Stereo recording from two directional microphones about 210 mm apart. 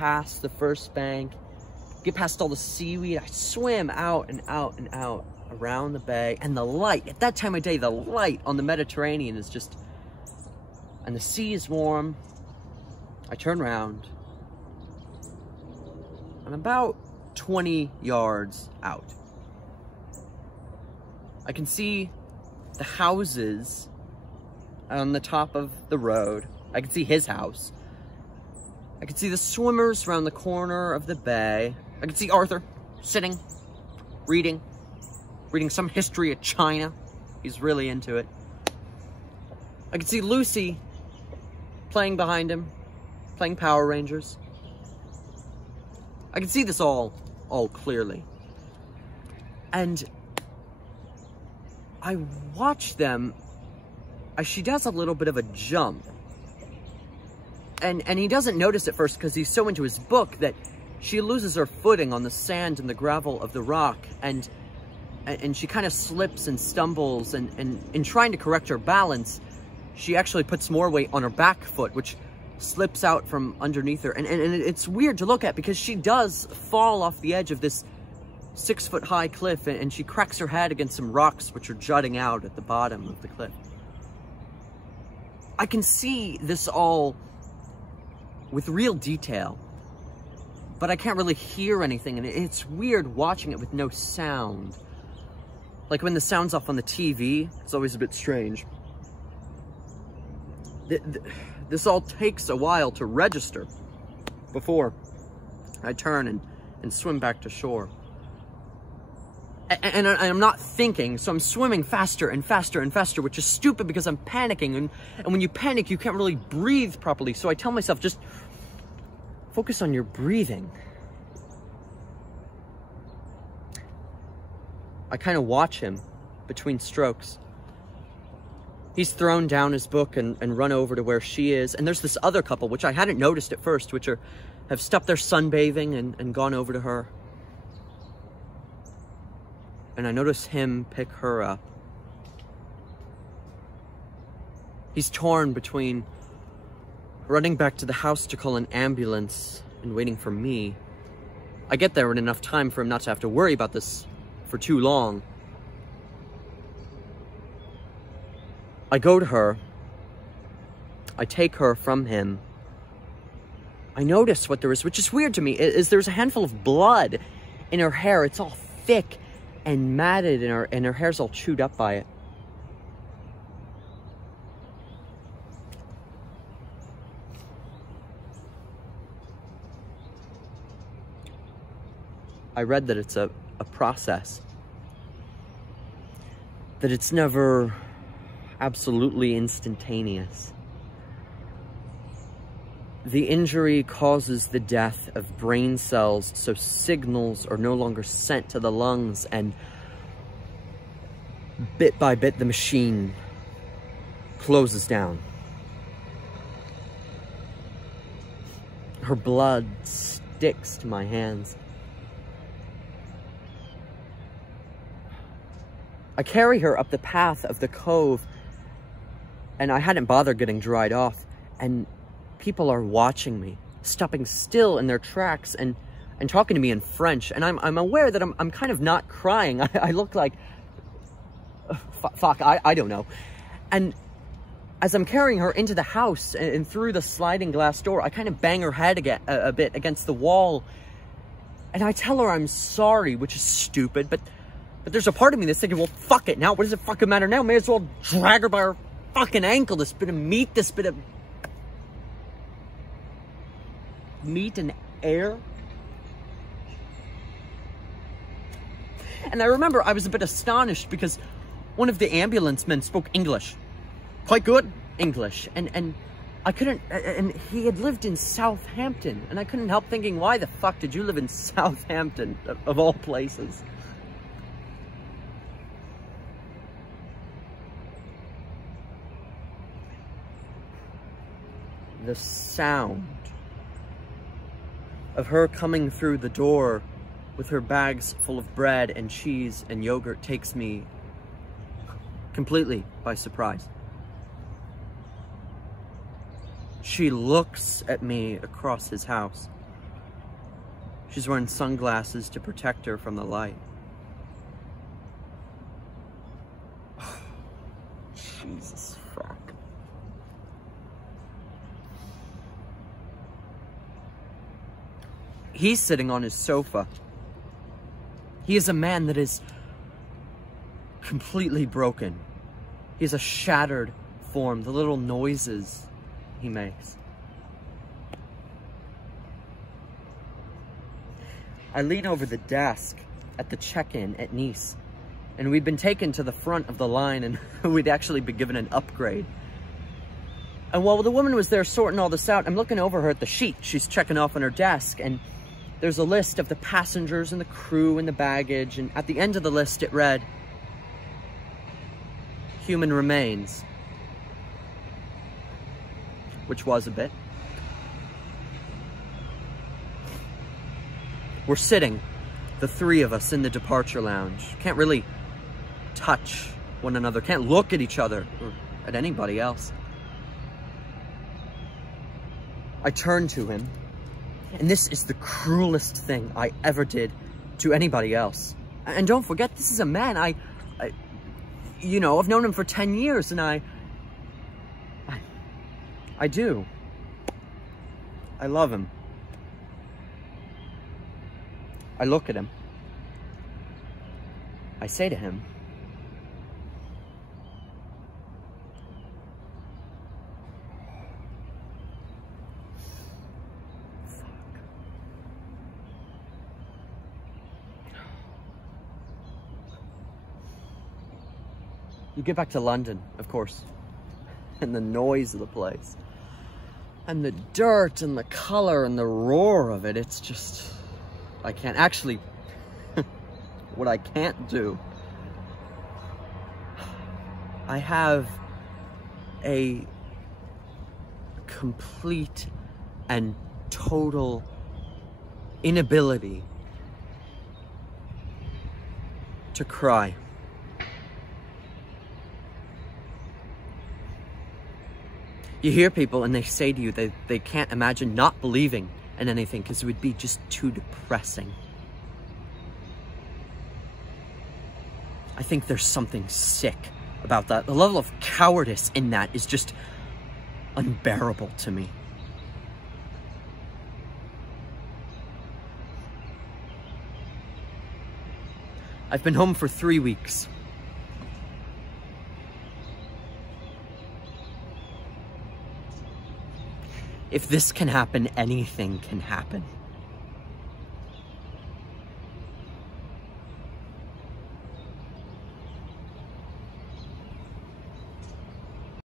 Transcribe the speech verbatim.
past the first bank, get past all the seaweed. I swam out and out and out around the bay, and the light, at that time of day, the light on the Mediterranean is just, and the sea is warm. I turn around, I'm about twenty yards out. I can see the houses on the top of the road. I can see his house. I can see the swimmers around the corner of the bay. I can see Arthur sitting, reading, reading some history of China. He's really into it. I can see Lucy playing behind him, playing Power Rangers. I can see this all, all clearly. And I watch them as she does a little bit of a jump. And, and he doesn't notice at first because he's so into his book that she loses her footing on the sand and the gravel of the rock. And, and she kind of slips and stumbles. And, and in trying to correct her balance, she actually puts more weight on her back foot, which slips out from underneath her. And, and, and it's weird to look at because she does fall off the edge of this six foot high cliff, and, and she cracks her head against some rocks which are jutting out at the bottom of the cliff. I can see this all with real detail, but I can't really hear anything, and it's weird watching it with no sound. Like when the sound's off on the T V, it's always a bit strange. This all takes a while to register before I turn and, and swim back to shore. And, and I'm not thinking, so I'm swimming faster and faster and faster, which is stupid because I'm panicking. And, and when you panic, you can't really breathe properly. So I tell myself, just focus on your breathing. I kind of watch him between strokes. He's thrown down his book and, and run over to where she is. And there's this other couple, which I hadn't noticed at first, which are have stopped their sunbathing and, and gone over to her. And I notice him pick her up. He's torn between running back to the house to call an ambulance and waiting for me. I get there in enough time for him not to have to worry about this for too long. I go to her. I take her from him. I notice what there is, which is weird to me, is there's a handful of blood in her hair. It's all thick and matted, and her, and her hair's all chewed up by it. I read that it's a, a process. That it's never absolutely instantaneous. The injury causes the death of brain cells, so signals are no longer sent to the lungs, and bit by bit the machine closes down. Her blood sticks to my hands. I carry her up the path of the cove, and I hadn't bothered getting dried off, and people are watching me, stopping still in their tracks and, and talking to me in French. And I'm, I'm aware that I'm, I'm kind of not crying. I, I look like, uh, fuck, I, I don't know. And as I'm carrying her into the house and, and through the sliding glass door, I kind of bang her head again, a, a bit against the wall. And I tell her I'm sorry, which is stupid, but, but there's a part of me that's thinking, well, fuck it now. What does it fucking matter now? May as well drag her by her fucking ankle, this bit of meat, this bit of meat and air. And I remember I was a bit astonished because one of the ambulance men spoke English. Quite good English. And, and I couldn't, and he had lived in Southampton. And I couldn't help thinking, why the fuck did you live in Southampton, of all places? The sound of her coming through the door with her bags full of bread and cheese and yogurt takes me completely by surprise. She looks at me across his house. She's wearing sunglasses to protect her from the light. Jesus fuck. He's sitting on his sofa. He is a man that is completely broken. He has a shattered form, the little noises he makes. I lean over the desk at the check-in at Nice, and we'd been taken to the front of the line, and we'd actually been given an upgrade. And while the woman was there sorting all this out, I'm looking over her at the sheet she's checking off on her desk, and there's a list of the passengers and the crew and the baggage, and at the end of the list it read, human remains. Which was a bit. We're sitting, the three of us, in the departure lounge. Can't really touch one another, can't look at each other or at anybody else. I turn to him, and this is the cruelest thing I ever did to anybody else. And don't forget, this is a man I, I you know, I've known him for ten years, and I, I, I do. I love him. I look at him. I say to him, you get back to London, of course, and the noise of the place, and the dirt, and the color, and the roar of it, it's just, I can't, actually, what I can't do, I have a complete and total inability to cry. You hear people and they say to you they, they can't imagine not believing in anything because it would be just too depressing. I think there's something sick about that. The level of cowardice in that is just unbearable to me. I've been home for three weeks. If this can happen, anything can happen.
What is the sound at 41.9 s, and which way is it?
Speech, centre (ahead or behind).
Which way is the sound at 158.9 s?
5° left (ahead or behind).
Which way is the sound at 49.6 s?
Centre (ahead or behind).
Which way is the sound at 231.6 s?
5° left (ahead or behind).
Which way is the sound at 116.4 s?
Centre (ahead or behind).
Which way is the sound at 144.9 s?
Centre (ahead or behind).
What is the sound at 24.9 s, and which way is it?
Speech, centre (ahead or behind).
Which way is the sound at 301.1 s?
Centre (ahead or behind).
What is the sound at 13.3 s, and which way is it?
Speech, centre (ahead or behind).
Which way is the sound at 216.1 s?
10° left (ahead or behind).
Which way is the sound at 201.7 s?
Centre (ahead or behind).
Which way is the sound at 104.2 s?
5° left (ahead or behind).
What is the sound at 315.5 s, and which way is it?
Speech, centre (ahead or behind).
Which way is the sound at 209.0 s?
5° left (ahead or behind).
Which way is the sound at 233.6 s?
Centre (ahead or behind).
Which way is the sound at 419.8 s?
Centre (ahead or behind).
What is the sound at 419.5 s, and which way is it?
Speech, 15° right (ahead or behind).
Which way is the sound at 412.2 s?
10° left (ahead or behind).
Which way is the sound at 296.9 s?
5° left (ahead or behind).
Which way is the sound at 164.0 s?
Centre (ahead or behind).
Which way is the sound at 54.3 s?
10° left (ahead or behind).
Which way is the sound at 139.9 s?
Centre (ahead or behind).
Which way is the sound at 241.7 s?
5° left (ahead or behind).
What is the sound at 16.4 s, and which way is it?
Speech, 5° right (ahead or behind).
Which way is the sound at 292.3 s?
10° left (ahead or behind).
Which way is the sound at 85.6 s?
Centre (ahead or behind).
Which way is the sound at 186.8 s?
5° left (ahead or behind).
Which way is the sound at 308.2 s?
Centre (ahead or behind).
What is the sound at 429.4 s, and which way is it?
Speech, centre (ahead or behind).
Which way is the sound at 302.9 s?
Centre (ahead or behind).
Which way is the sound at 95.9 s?
Centre (ahead or behind).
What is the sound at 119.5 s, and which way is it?
Speech, 5° left (ahead or behind).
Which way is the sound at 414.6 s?
10° left (ahead or behind).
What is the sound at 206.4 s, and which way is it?
Vehicle, 50° left (ahead or behind).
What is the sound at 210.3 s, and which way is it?
Speech, 10° left (ahead or behind).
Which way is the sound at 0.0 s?
Centre (ahead or behind).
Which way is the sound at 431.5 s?
Centre (ahead or behind).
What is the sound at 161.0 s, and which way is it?
Speech, 5° left (ahead or behind).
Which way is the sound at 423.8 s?
5° right (ahead or behind).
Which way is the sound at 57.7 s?
10° left (ahead or behind).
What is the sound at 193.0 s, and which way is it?
Speech, 10° left (ahead or behind).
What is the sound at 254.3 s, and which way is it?
Speech, centre (ahead or behind).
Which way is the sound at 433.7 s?
Centre (ahead or behind).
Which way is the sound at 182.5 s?
5° left (ahead or behind).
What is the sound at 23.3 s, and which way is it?
Speech, centre (ahead or behind).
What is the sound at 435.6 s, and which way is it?
Speech, centre (ahead or behind).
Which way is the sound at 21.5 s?
Centre (ahead or behind).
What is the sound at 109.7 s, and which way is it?
Speech, 10° left (ahead or behind).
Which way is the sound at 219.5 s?
10° left (ahead or behind).